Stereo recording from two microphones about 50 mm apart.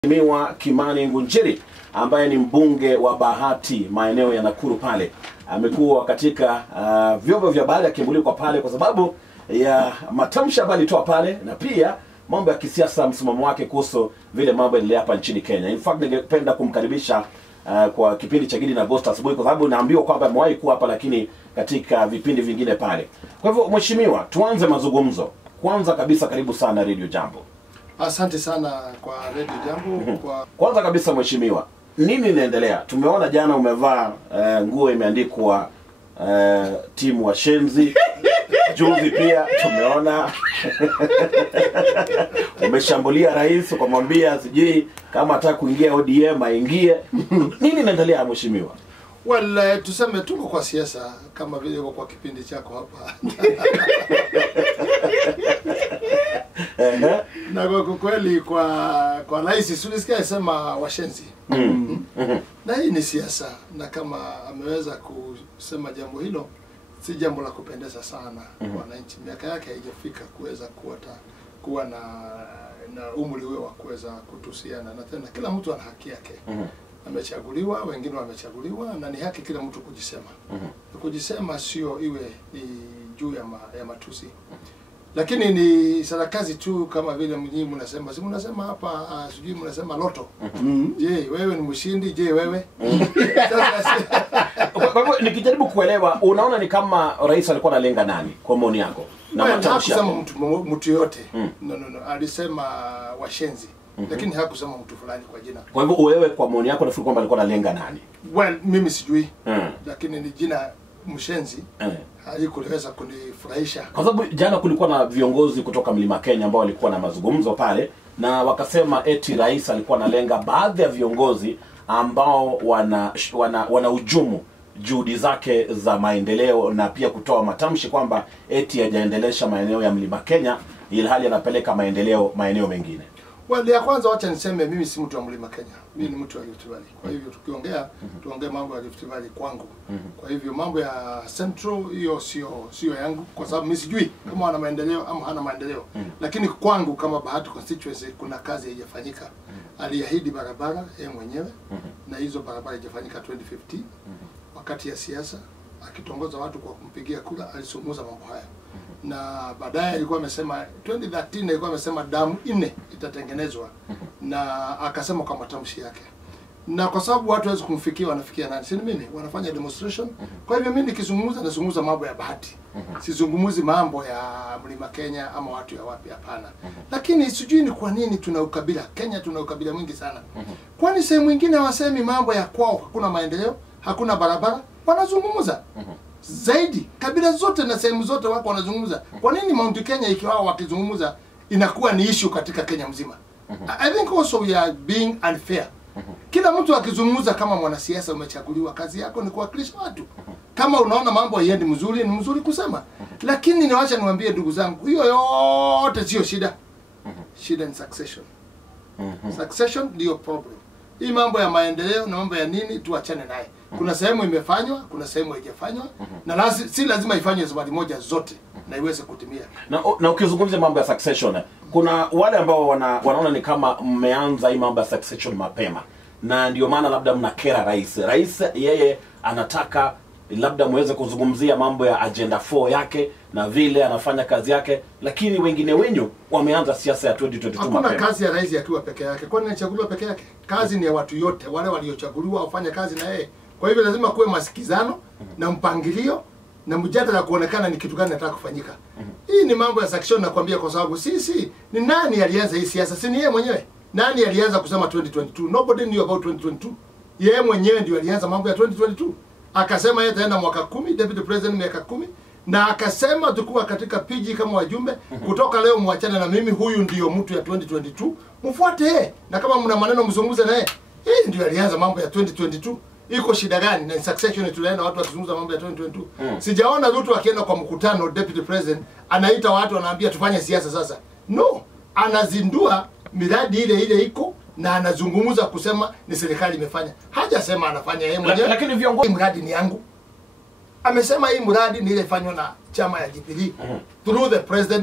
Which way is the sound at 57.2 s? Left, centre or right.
Centre.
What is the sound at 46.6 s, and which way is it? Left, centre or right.
Speech, right.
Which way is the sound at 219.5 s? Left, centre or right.
Right.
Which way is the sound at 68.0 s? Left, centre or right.
Centre.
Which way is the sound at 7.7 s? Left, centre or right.
Right.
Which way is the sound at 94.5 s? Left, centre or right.
Centre.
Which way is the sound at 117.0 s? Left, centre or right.
Right.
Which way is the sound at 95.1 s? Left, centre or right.
Right.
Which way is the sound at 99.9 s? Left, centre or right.
Centre.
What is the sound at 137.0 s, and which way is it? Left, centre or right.
A man's voice, centre.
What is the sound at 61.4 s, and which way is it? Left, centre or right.
Speech, right.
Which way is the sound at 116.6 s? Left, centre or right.
Right.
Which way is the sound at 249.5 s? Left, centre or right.
Centre.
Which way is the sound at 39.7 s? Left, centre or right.
Right.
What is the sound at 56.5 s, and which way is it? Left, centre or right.
Speech, right.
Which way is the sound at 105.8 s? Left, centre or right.
Right.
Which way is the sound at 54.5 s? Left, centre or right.
Centre.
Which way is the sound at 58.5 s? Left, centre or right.
Centre.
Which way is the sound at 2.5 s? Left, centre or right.
Right.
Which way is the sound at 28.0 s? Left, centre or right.
Centre.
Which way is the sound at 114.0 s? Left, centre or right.
Right.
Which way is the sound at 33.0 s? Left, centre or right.
Right.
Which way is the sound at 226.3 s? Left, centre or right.
Centre.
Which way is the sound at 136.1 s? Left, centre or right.
Centre.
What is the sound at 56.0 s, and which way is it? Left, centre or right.
Laughter, right.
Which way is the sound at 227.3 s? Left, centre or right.
Right.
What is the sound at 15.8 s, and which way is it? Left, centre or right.
Speech, right.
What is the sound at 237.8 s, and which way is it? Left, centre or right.
Speech, centre.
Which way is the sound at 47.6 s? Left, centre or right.
Right.